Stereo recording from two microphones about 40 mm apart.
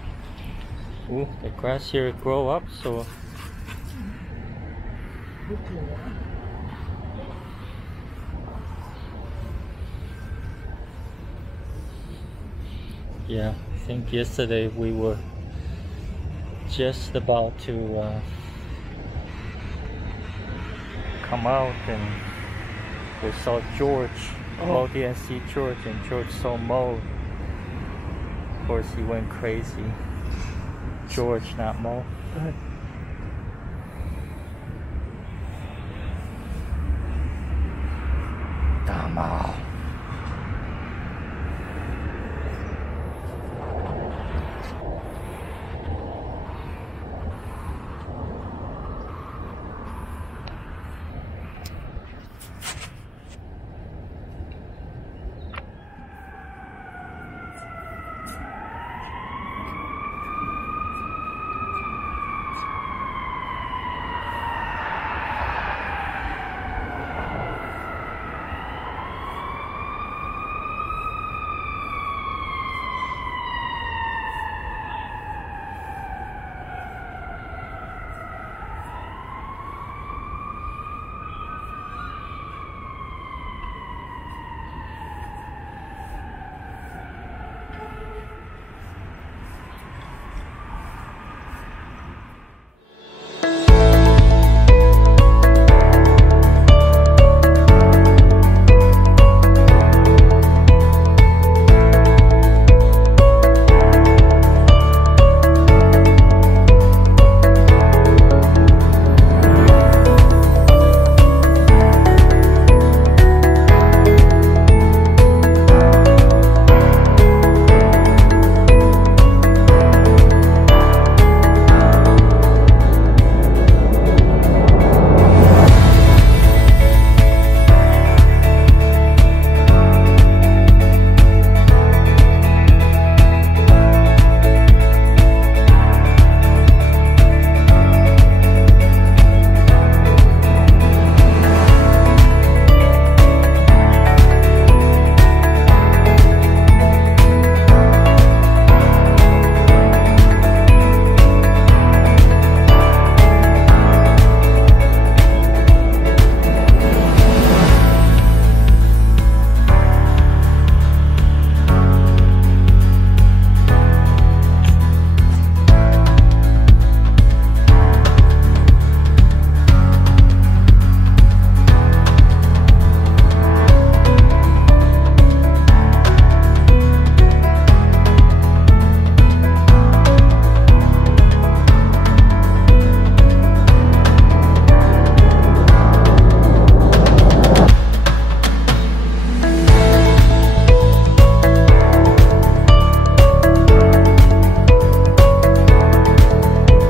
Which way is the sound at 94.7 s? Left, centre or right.
Centre.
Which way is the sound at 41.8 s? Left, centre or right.
Centre.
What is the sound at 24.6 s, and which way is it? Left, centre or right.
Speech, right.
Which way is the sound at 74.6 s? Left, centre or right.
Centre.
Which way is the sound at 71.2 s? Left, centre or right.
Centre.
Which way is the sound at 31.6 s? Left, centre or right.
Centre.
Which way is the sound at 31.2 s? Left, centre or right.
Right.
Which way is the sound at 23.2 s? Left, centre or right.
Right.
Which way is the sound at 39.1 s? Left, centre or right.
Centre.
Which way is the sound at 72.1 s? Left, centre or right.
Centre.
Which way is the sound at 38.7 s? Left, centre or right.
Centre.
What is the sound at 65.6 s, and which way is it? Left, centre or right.
Vehicle, centre.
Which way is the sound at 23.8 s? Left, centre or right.
Right.